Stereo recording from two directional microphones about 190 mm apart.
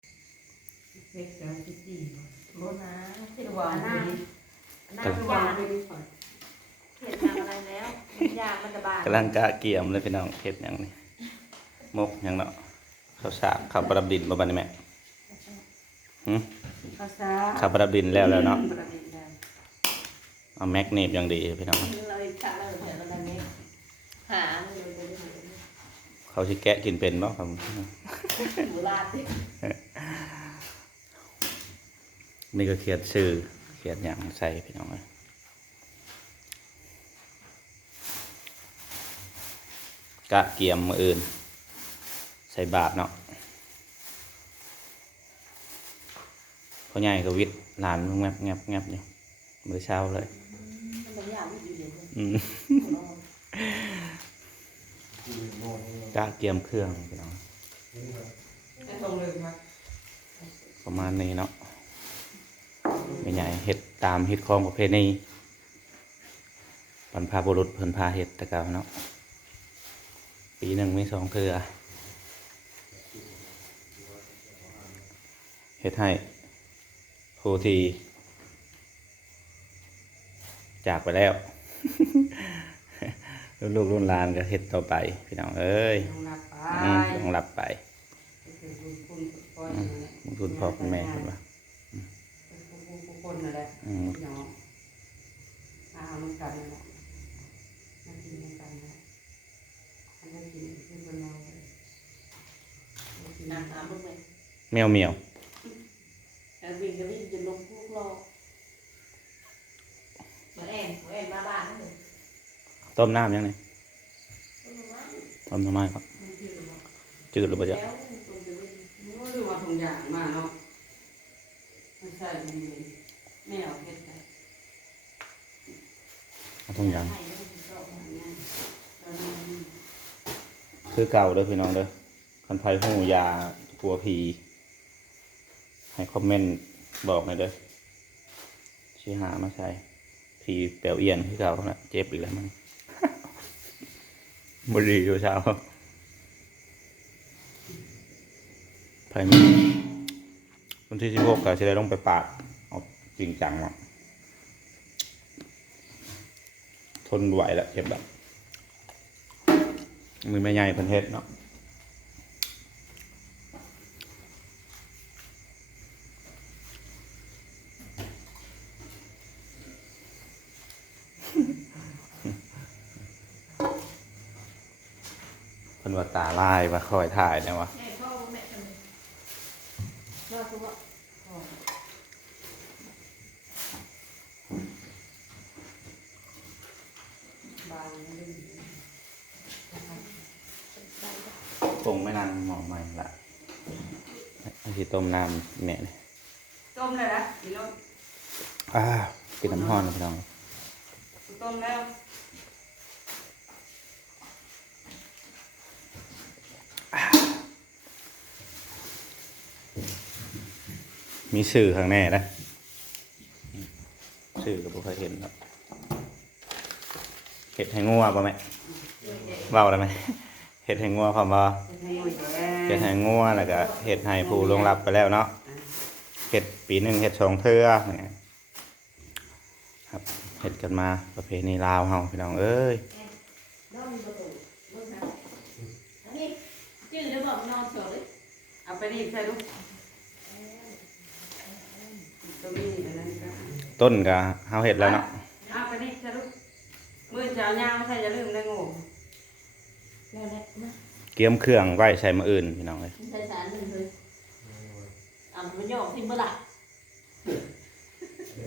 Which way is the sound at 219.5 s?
Centre (ahead or behind).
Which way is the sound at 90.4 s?
10° right (ahead or behind).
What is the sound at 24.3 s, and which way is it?
Speech, 40° right (ahead or behind).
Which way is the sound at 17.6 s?
Centre (ahead or behind).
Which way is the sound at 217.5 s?
5° left (ahead or behind).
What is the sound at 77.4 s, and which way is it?
Speech, 5° right (ahead or behind).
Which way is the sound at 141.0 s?
10° right (ahead or behind).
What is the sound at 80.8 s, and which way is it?
Speech, 10° right (ahead or behind).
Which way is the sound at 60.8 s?
5° right (ahead or behind).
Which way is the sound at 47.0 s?
5° left (ahead or behind).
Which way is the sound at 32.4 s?
10° right (ahead or behind).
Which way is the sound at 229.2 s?
Centre (ahead or behind).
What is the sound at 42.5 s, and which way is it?
Speech, centre (ahead or behind).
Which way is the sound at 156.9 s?
30° right (ahead or behind).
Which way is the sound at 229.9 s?
Centre (ahead or behind).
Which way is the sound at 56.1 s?
Centre (ahead or behind).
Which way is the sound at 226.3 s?
Centre (ahead or behind).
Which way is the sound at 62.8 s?
5° right (ahead or behind).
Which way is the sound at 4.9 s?
10° left (ahead or behind).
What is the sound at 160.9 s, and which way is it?
Speech, 15° right (ahead or behind).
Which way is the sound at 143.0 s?
15° right (ahead or behind).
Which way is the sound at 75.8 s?
10° right (ahead or behind).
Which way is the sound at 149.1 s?
5° right (ahead or behind).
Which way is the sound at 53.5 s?
Centre (ahead or behind).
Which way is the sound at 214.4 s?
10° left (ahead or behind).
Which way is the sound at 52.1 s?
Centre (ahead or behind).